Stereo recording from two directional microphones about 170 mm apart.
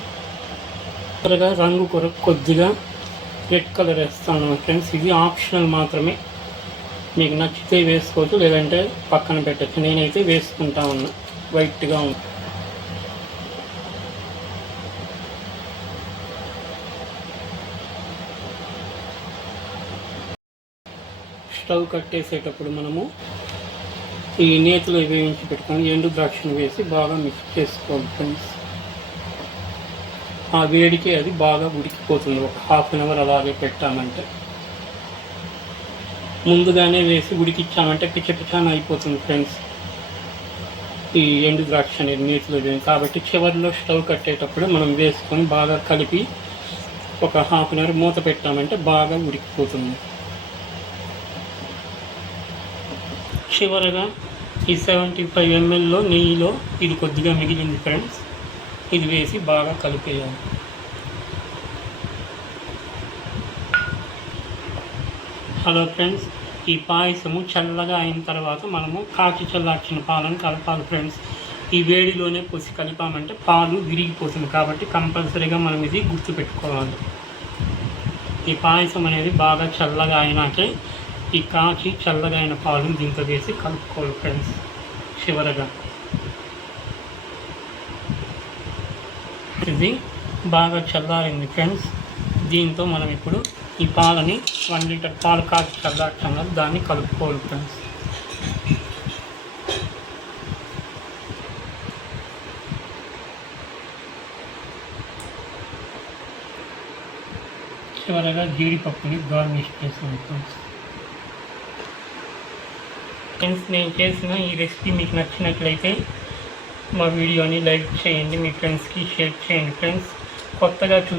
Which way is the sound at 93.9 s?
45° left (ahead or behind).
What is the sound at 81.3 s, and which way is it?
Speech, 40° left (ahead or behind).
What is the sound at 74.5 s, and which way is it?
Speech, 10° left (ahead or behind).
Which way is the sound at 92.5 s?
30° left (ahead or behind).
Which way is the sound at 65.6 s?
30° left (ahead or behind).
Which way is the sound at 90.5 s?
20° left (ahead or behind).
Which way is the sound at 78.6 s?
25° left (ahead or behind).